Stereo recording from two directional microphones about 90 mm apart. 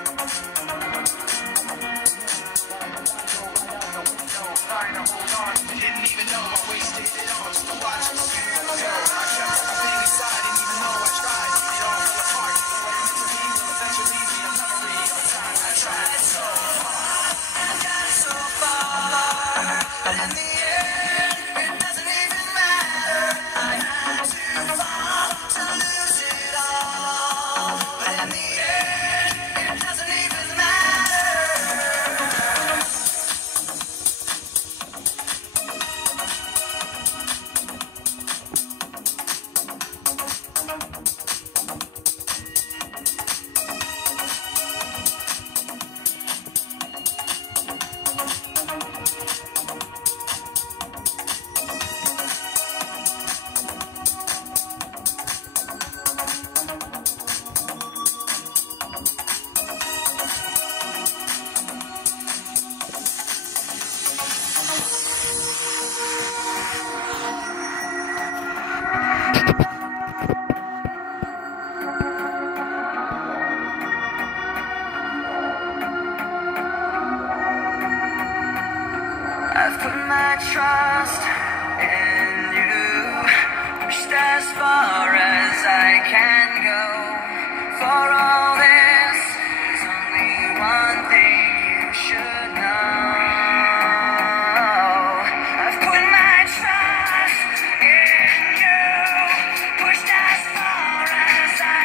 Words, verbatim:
Didn't even know I wasted it all to watch it. So I kept everything inside, and even though I tried, it all fell apart. To me will eventually be a memory of the time I tried so hard. I got so far, but in the end, it doesn't even matter. I had to fall to lose it all, but in the end, it doesn't even matter. I've put my trust in you, pushed as far as I can go. For all this, there's only one thing you should know. I've put my trust in you, pushed as far as I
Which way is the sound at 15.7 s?
30° left (ahead or behind).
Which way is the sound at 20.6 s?
30° left (ahead or behind).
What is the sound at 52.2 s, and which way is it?
Music, 30° left (ahead or behind).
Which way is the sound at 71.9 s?
15° right (ahead or behind).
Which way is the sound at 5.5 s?
45° right (ahead or behind).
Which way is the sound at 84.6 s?
Centre (ahead or behind).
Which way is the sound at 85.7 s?
15° left (ahead or behind).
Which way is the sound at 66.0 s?
45° right (ahead or behind).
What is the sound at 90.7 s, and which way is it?
Music, 15° left (ahead or behind).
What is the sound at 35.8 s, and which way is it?
Music, 35° left (ahead or behind).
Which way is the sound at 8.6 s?
35° left (ahead or behind).